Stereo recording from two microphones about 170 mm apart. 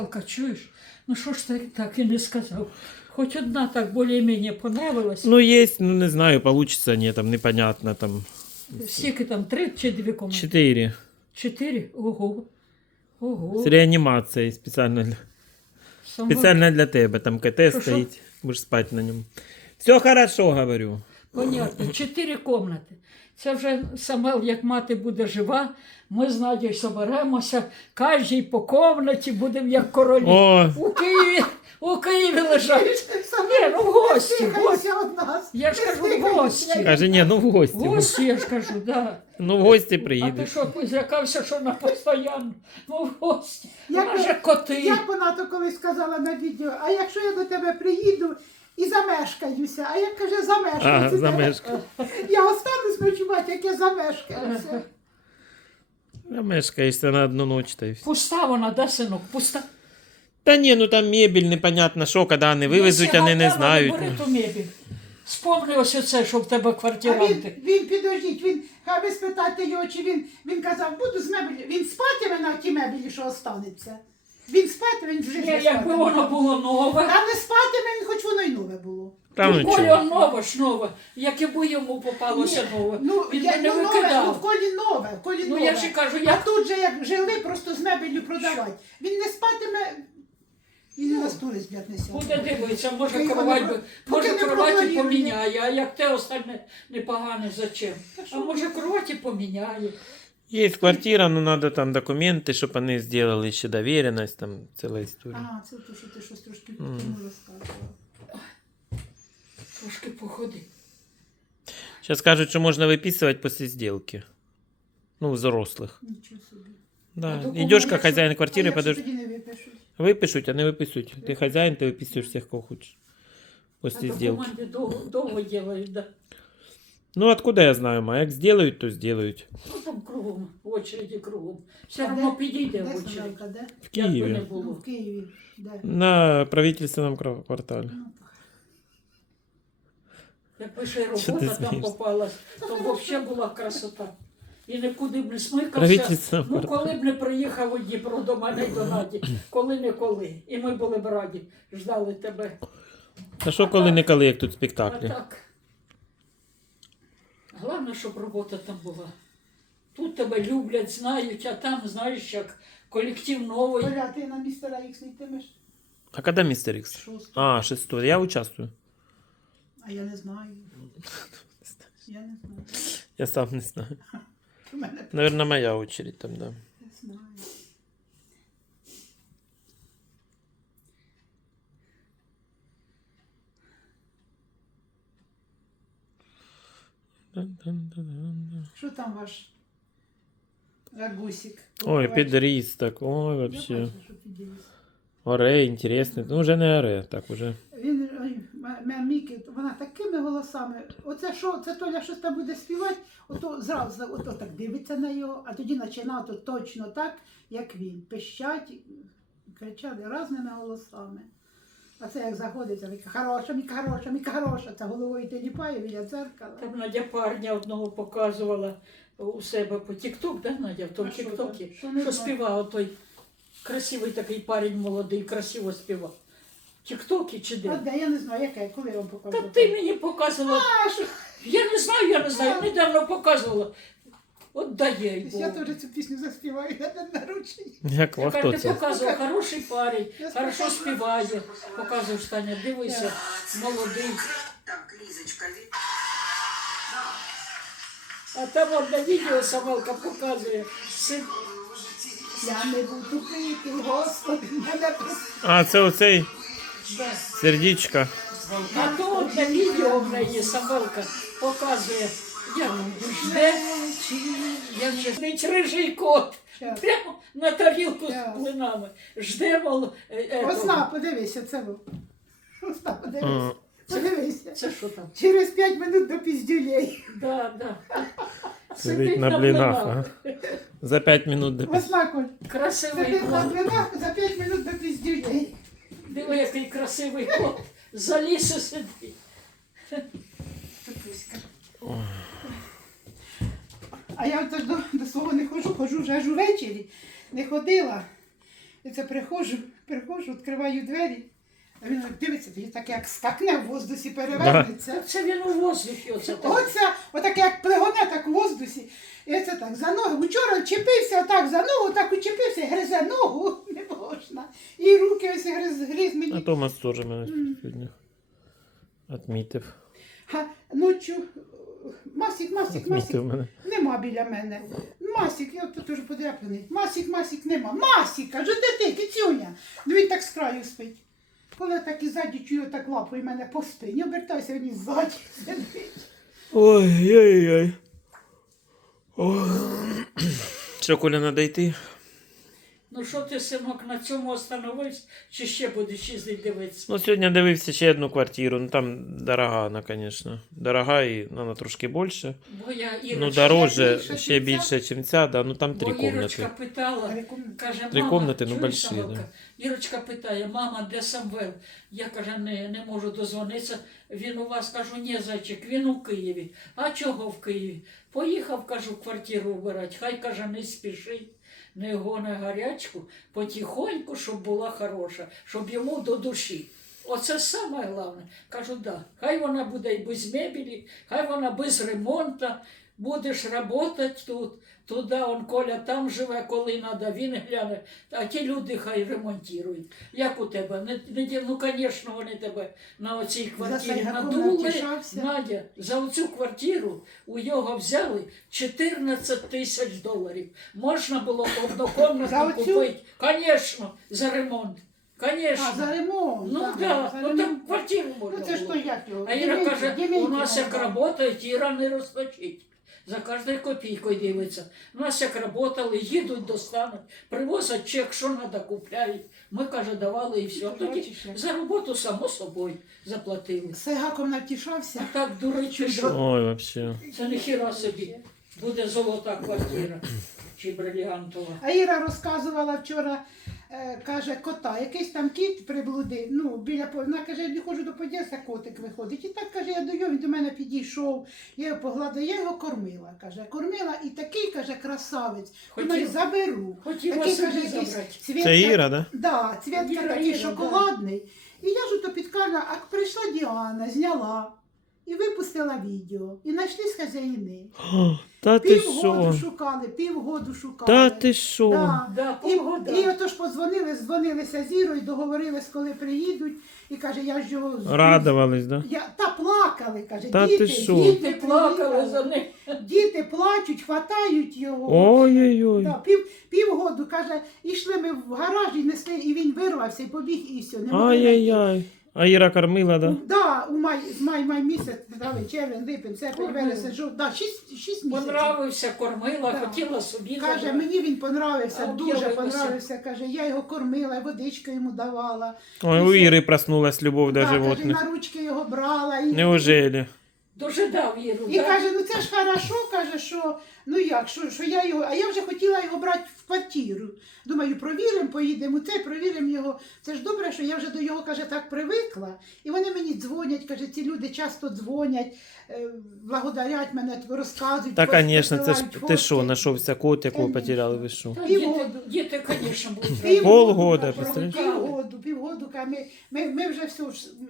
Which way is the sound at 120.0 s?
10° left (ahead or behind).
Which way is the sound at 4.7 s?
65° left (ahead or behind).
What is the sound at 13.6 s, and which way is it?
Speech, 70° left (ahead or behind).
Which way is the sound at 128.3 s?
35° left (ahead or behind).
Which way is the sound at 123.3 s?
45° left (ahead or behind).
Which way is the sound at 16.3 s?
70° left (ahead or behind).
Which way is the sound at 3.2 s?
5° left (ahead or behind).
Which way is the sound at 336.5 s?
20° left (ahead or behind).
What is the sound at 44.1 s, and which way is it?
Speech, centre (ahead or behind).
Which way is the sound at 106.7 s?
Centre (ahead or behind).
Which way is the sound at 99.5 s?
5° right (ahead or behind).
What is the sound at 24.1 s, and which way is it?
Speech, 5° left (ahead or behind).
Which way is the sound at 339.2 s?
15° left (ahead or behind).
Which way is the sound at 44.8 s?
20° right (ahead or behind).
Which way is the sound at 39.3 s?
60° left (ahead or behind).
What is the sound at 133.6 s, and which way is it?
Speech, 45° left (ahead or behind).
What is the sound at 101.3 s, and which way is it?
A man's voice, 15° right (ahead or behind).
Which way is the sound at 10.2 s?
70° left (ahead or behind).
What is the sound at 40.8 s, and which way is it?
Speech, 5° right (ahead or behind).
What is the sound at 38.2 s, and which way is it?
Speech, centre (ahead or behind).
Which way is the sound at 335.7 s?
20° left (ahead or behind).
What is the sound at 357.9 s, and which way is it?
Speech, 30° left (ahead or behind).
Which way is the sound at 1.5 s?
15° left (ahead or behind).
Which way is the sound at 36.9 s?
65° left (ahead or behind).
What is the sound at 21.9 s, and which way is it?
A woman's voice, 10° left (ahead or behind).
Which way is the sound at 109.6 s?
5° right (ahead or behind).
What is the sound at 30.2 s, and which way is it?
A man's voice, 55° left (ahead or behind).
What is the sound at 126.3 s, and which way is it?
Whispering, 40° left (ahead or behind).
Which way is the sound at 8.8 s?
15° left (ahead or behind).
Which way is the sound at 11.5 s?
10° left (ahead or behind).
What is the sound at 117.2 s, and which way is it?
Speech, 5° left (ahead or behind).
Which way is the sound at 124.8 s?
40° left (ahead or behind).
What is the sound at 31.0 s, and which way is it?
Speech, centre (ahead or behind).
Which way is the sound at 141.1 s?
45° left (ahead or behind).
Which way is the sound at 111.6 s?
Centre (ahead or behind).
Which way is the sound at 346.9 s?
Centre (ahead or behind).